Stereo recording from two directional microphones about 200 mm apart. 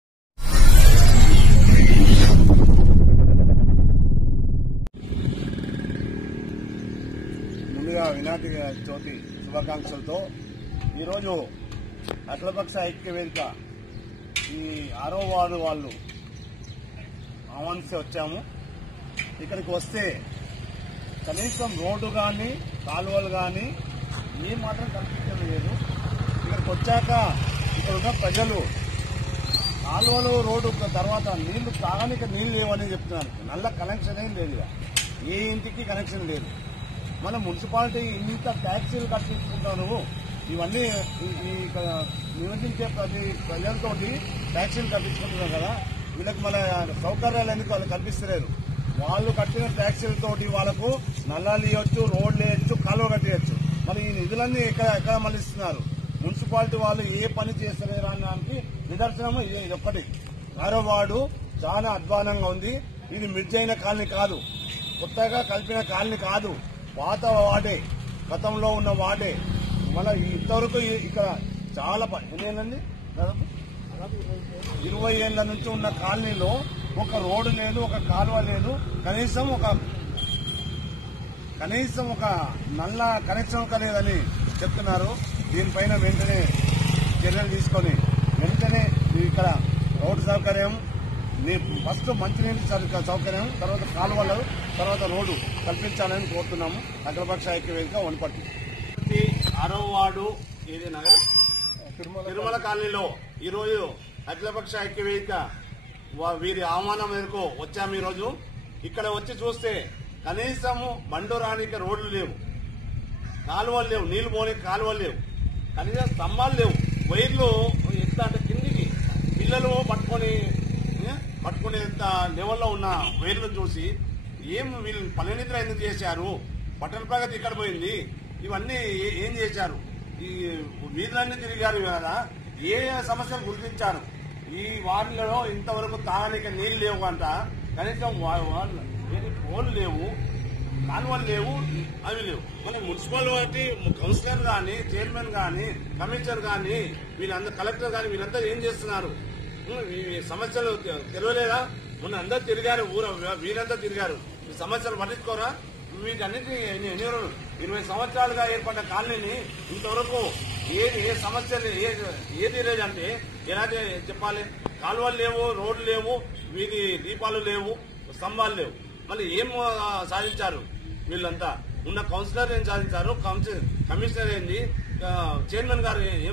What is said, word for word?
ముందుగా వినాయక చవితి శుభాకాంక్షలతో ఈరోజు అఖిలపక్ష ఐక్య వేదిక ఈ ఆరో వార్డు వాళ్ళు ఆహ్వానించి వచ్చాము. ఇక్కడికి వస్తే కనీసం రోడ్డు కానీ కాలువలు కానీ ఏ మాత్రం కనిపించడం లేదు. ఇక్కడికి వచ్చాక ఇక్కడ ఉన్న ప్రజలు కాలువలు రోడ్డు తర్వాత నీళ్లు తాగడానికి నీళ్లు లేవని చెప్తున్నారు. నల్ల కనెక్షన్ ఏం లేదు, ఏ ఇంటికి కనెక్షన్ లేదు. మన మున్సిపాలిటీ ఇంత ట్యాక్సీలు కట్టించుకుంటాను, ఇవన్నీ నివసించే ప్రతి ప్రజలతో ట్యాక్సీలు కట్టించుకుంటున్నారు కదా, వీళ్ళకి మన సౌకర్యాలు ఎందుకు వాళ్ళు కల్పిస్తలేరు. వాళ్ళు కట్టిన ట్యాక్సీలతోటి వాళ్ళకు నల్లాలు ఇవ్వచ్చు, రోడ్లు వేయచ్చు, కాలువ కట్టేయచ్చు. మరి ఈ నిధులన్నీ ఎక్కడ ఎక్కడ మళ్ళిస్తున్నారు? మున్సిపాలిటీ వాళ్ళు ఏ పని చేస్తలేరు అనడానికి నిదర్శనం ఇది ఒక్కటి. ఆరో వార్డు చాలా అధ్వానంగా ఉంది. ఇది మిర్జైన కాలనీ కాదు, కొత్తగా కలిపిన కాలనీ కాదు, పాత వార్డే, గతంలో ఉన్న వార్డే. మళ్ళీ ఇంతవరకు ఇక్కడ చాలా ఎన్నేళ్ళండి, ఇరవై ఏళ్ల నుంచి ఉన్న కాలనీలో ఒక రోడ్డు లేదు, ఒక కాలువ లేదు, కనీసం ఒక కనీసం ఒక నల్ల కనెక్షన్ లేదని చెప్తున్నారు. దీనిపైన వెంటనే చర్యలు తీసుకొని వెంటనే ఇక్కడ రోడ్డు సౌకర్యం, ఫస్ట్ మంచినీటి సౌకర్యం, తర్వాత కాలువలు, తర్వాత రోడ్డు కల్పించాలని కోరుతున్నాము. అఖిలపక్ష ఐక్య వేదిక వనపర్తి ఆరో వార్డు ఏది నగర్ తిరుమల కాలనీలో ఈరోజు అఖిలపక్ష ఐక్య వేదిక వీరి ఆహ్వానం మేరకు వచ్చాము. ఈరోజు ఇక్కడ వచ్చి చూస్తే కనీసము బండు రానికి రోడ్లు లేవు, కాలువలు లేవు, నీళ్లు పోనీకి కాలువలు లేవు, కనీసం స్తంభాలు లేవు, వైర్లు ఎంత అంటే కిందికి పిల్లలు పట్టుకొని పట్టుకునేంత లెవెల్లో ఉన్న వైర్లు చూసి ఏం వీళ్ళు పల్లెనిద్ర ఎందుకు చేశారు, పట్టణ ప్రగతి ఇక్కడ పోయింది, ఇవన్నీ ఏం చేశారు, ఈ వీధులన్నీ తిరిగారు కదా, ఏ సమస్యలు గుర్తించారు. ఈ వార్డులలో ఇంతవరకు తాగడానికి నీళ్లు లేవు అంట, కనీసం పోలు లేవు, కాలువలు లేవు, అవి లేవు. మన మున్సిపాలిటీ కౌన్సిలర్ గాని, చైర్మన్ గాని, కమిషనర్ గాని, వీళ్ళందరూ కలెక్టర్ గాని వీళ్ళంతా ఏం చేస్తున్నారు? ఈ సమస్యలు తెలియలేదా? మొన్న అందరూ తిరిగారు, ఊర వీరంతా తిరిగారు, ఈ సమస్యలు పట్టించుకోరా? వీటన్నిటిని ఎన్ని ఇరవై సంవత్సరాలుగా ఏర్పడ్డ కాలనీని ఇంతవరకు ఏది ఏ సమస్యలు ఏది లేదంటే ఎలా చెప్పాలి? కాలువలు లేవు, రోడ్లు లేవు, వీధి దీపాలు లేవు, స్తంభాలు లేవు. మళ్ళీ ఏం సాధించారు వీళ్ళంతా? ఉన్న కౌన్సిలర్ ఏం సాధించారు? కమిషనర్ ఏంది, చైర్మన్ గారు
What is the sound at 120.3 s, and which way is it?
Vehicle, 55° left (ahead or behind).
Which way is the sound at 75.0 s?
20° right (ahead or behind).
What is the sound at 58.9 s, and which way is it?
Speech, 15° right (ahead or behind).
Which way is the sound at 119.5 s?
Centre (ahead or behind).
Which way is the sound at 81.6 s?
15° right (ahead or behind).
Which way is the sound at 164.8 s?
Centre (ahead or behind).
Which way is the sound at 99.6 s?
5° right (ahead or behind).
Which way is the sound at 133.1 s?
10° right (ahead or behind).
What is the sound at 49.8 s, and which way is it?
Speech, 15° right (ahead or behind).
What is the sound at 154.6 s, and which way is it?
A man's voice, centre (ahead or behind).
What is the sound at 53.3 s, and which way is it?
Speech, 15° right (ahead or behind).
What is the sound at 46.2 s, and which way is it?
Speech, 15° right (ahead or behind).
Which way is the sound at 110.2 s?
Centre (ahead or behind).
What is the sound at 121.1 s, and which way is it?
A man's voice, centre (ahead or behind).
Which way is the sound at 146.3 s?
Centre (ahead or behind).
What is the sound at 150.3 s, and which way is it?
A man's voice, centre (ahead or behind).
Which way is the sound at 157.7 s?
10° right (ahead or behind).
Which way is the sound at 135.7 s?
15° right (ahead or behind).